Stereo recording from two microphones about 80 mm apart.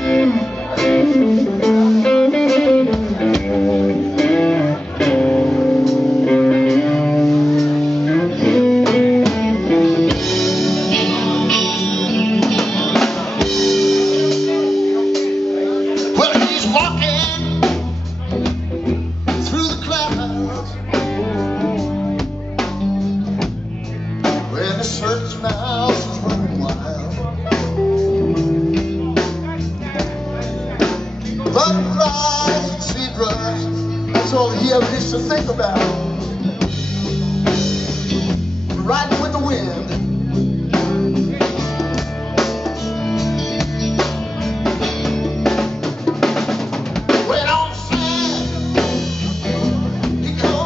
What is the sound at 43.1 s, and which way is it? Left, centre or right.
Music, centre.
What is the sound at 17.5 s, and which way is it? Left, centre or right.
Music, centre.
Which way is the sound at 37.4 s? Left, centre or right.
Centre.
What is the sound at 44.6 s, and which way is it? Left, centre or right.
Drum, centre.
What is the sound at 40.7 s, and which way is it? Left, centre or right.
Music, centre.